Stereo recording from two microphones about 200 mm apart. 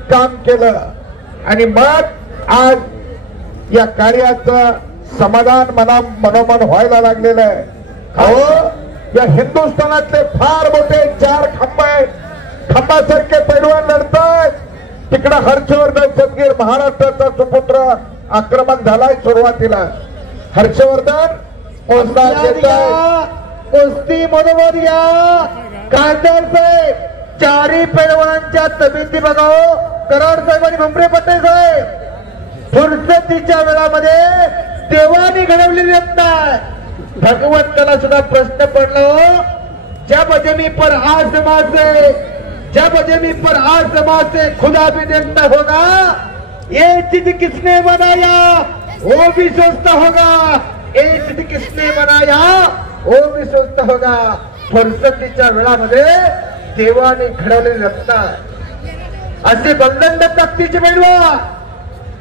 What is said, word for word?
काम केलं आणि मग आज या कार्याचं समाधान मना मनोमन व्हायला लागलेलं आहे. अहो या हिंदुस्थानातले फार मोठे चार खंब आहेत, खंबासारखे पैलवान लढतात. तिकडे हर्षवर्धन सदगीर महाराष्ट्राचा सुपुत्र आक्रमण झालाय. सुरुवातीला हर्षवर्धन कुस्ती बरोबर या कांदर साहेब चारही पैलवानांच्या तब्येती बघाओ. कराड साहेब आणि भुमरे पटेल साहेब फुरसतीच्या वेळामध्ये देवानी घडवलेली नाही. भगवंताला सुद्धा प्रश्न पडलो, जब जमी पर आसमां से जब जमी पर आसमां से खुदा भी देखता होगा, ये चीज किसने बनाया वो भी सोचता होगा, ये चीज किसने बनाया वो भी सोचता होगा. फुरसतीच्या वेळामध्ये देवाने घडवलेली रत्न असे बंदंड ताकदीचे पैलवान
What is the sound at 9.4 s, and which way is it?
A man's voice, 20° right (ahead or behind).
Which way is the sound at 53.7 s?
30° right (ahead or behind).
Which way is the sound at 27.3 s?
20° right (ahead or behind).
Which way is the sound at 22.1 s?
25° right (ahead or behind).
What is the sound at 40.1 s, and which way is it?
Speech, 30° right (ahead or behind).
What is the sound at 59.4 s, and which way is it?
A man's voice, 30° right (ahead or behind).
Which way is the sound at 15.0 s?
10° right (ahead or behind).